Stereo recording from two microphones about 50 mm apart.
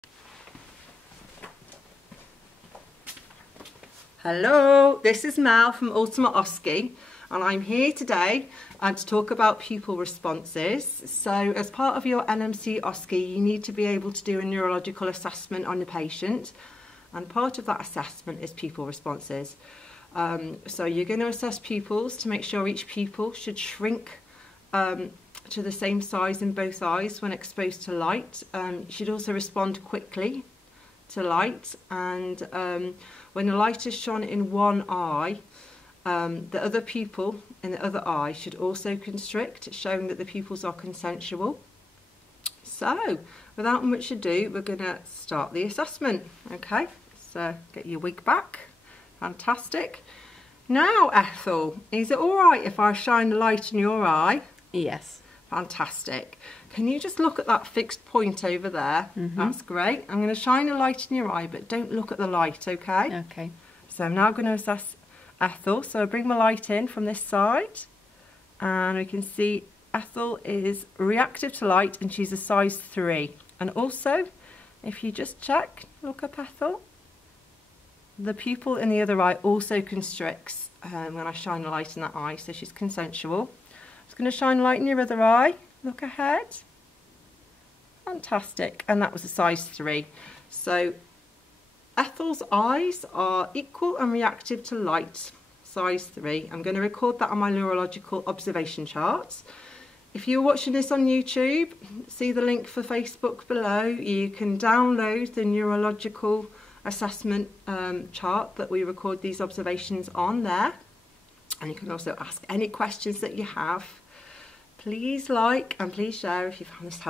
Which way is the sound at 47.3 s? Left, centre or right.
Left.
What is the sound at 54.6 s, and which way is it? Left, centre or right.
Speech, centre.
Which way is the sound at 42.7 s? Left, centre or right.
Centre.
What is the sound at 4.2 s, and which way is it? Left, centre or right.
Speech, centre.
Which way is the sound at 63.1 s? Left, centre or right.
Centre.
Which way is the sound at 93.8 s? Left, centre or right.
Centre.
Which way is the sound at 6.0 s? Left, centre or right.
Centre.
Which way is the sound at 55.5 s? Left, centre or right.
Centre.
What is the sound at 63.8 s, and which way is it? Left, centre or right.
A woman's voice, left.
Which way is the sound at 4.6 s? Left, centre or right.
Centre.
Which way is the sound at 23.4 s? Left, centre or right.
Centre.